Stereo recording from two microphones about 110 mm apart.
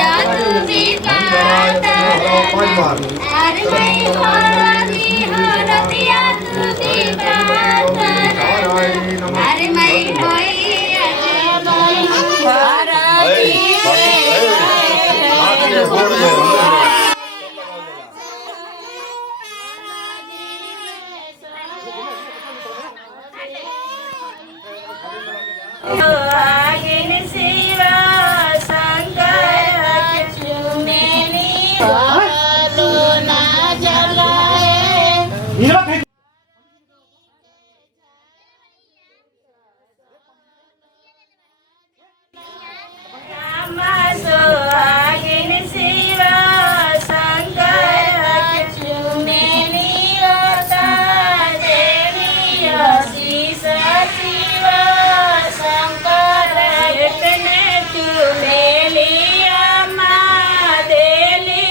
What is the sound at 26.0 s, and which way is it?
Female singing, 25° right (ahead or behind).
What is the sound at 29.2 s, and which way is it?
Child singing, 25° right (ahead or behind).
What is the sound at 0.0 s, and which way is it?
Child singing, 5° right (ahead or behind).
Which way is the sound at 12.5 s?
35° right (ahead or behind).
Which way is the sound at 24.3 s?
35° right (ahead or behind).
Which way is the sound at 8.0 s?
Centre (ahead or behind).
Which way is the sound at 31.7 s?
40° right (ahead or behind).